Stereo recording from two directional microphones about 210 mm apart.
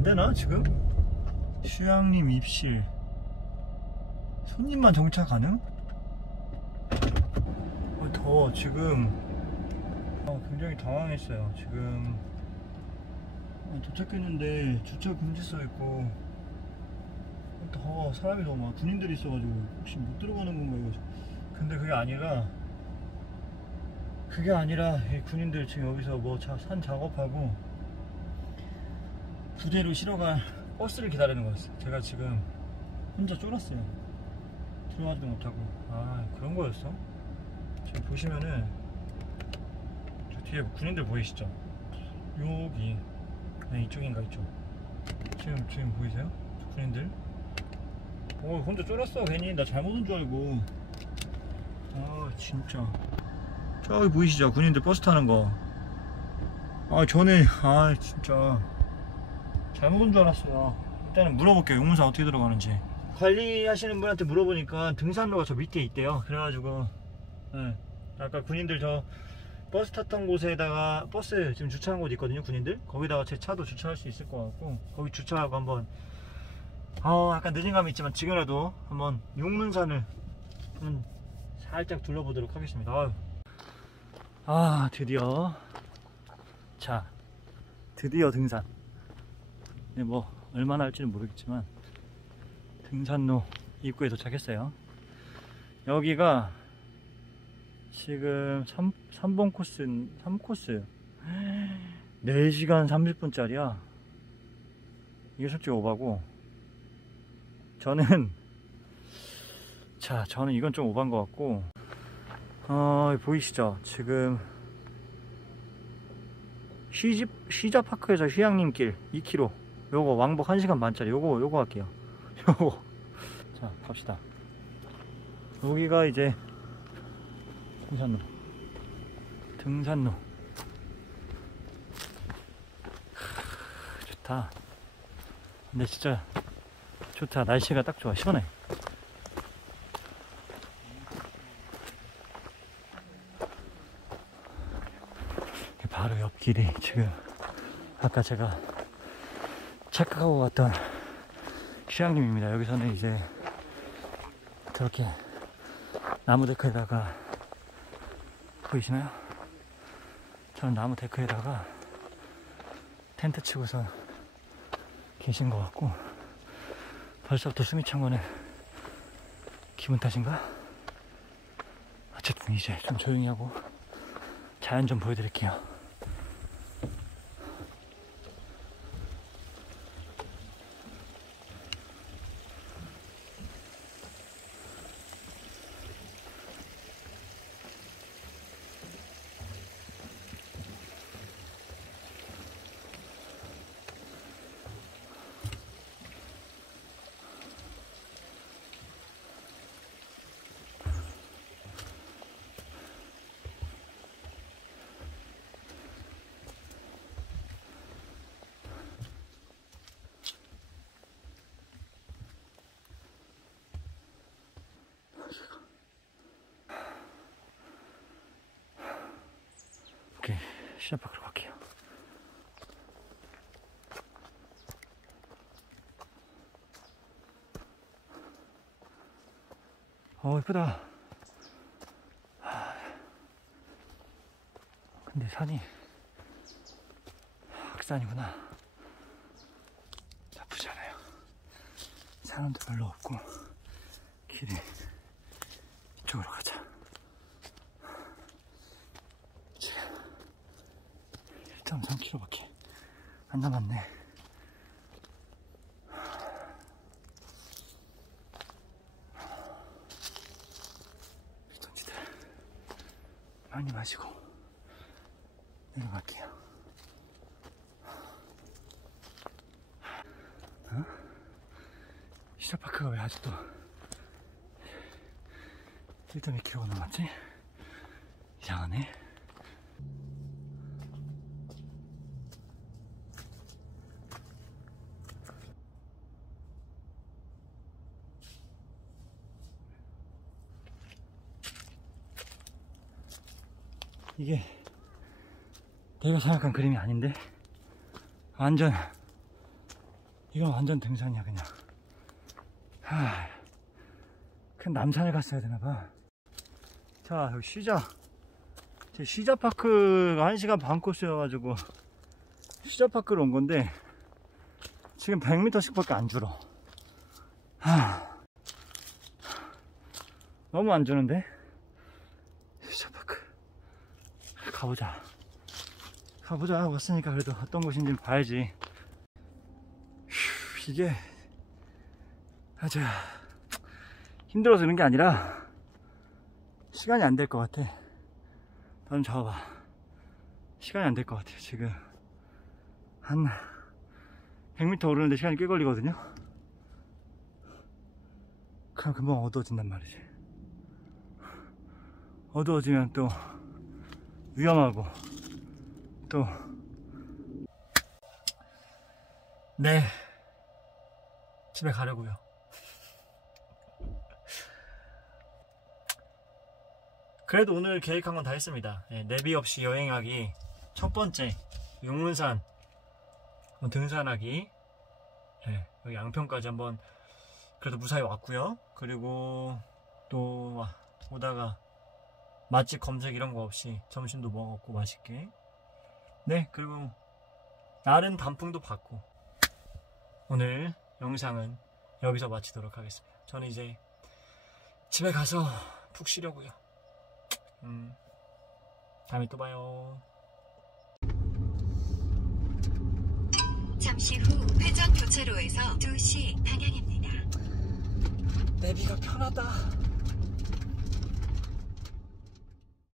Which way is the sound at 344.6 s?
5° left (ahead or behind).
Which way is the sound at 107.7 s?
15° right (ahead or behind).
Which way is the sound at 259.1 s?
15° right (ahead or behind).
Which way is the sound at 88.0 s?
15° right (ahead or behind).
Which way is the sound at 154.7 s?
20° right (ahead or behind).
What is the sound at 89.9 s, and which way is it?
Speech, centre (ahead or behind).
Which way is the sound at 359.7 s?
10° right (ahead or behind).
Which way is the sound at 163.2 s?
10° left (ahead or behind).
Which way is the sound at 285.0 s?
10° left (ahead or behind).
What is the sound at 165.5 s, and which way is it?
Speech, 10° right (ahead or behind).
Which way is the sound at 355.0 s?
5° left (ahead or behind).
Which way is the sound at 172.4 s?
10° right (ahead or behind).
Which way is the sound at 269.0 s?
5° right (ahead or behind).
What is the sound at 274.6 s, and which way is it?
Sniff, 5° right (ahead or behind).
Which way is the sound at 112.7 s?
Centre (ahead or behind).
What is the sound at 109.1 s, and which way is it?
Speech, 5° left (ahead or behind).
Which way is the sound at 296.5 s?
Centre (ahead or behind).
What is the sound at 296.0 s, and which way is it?
Speech, 25° right (ahead or behind).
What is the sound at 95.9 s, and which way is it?
Speech, centre (ahead or behind).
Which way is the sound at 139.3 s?
Centre (ahead or behind).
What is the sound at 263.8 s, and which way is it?
Speech, 15° left (ahead or behind).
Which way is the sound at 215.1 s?
20° left (ahead or behind).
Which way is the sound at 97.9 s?
10° right (ahead or behind).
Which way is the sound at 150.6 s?
10° left (ahead or behind).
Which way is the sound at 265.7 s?
20° right (ahead or behind).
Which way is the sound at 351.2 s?
10° right (ahead or behind).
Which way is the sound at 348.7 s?
20° left (ahead or behind).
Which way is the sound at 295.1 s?
15° right (ahead or behind).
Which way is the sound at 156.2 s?
25° left (ahead or behind).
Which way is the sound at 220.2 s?
Centre (ahead or behind).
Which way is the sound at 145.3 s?
5° right (ahead or behind).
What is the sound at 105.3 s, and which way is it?
Speech, 10° right (ahead or behind).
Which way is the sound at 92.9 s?
Centre (ahead or behind).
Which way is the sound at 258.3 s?
5° right (ahead or behind).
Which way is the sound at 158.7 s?
10° right (ahead or behind).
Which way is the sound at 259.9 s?
5° right (ahead or behind).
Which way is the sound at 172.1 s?
Centre (ahead or behind).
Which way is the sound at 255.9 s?
15° right (ahead or behind).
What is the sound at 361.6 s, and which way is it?
A man's voice, 10° right (ahead or behind).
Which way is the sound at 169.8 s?
Centre (ahead or behind).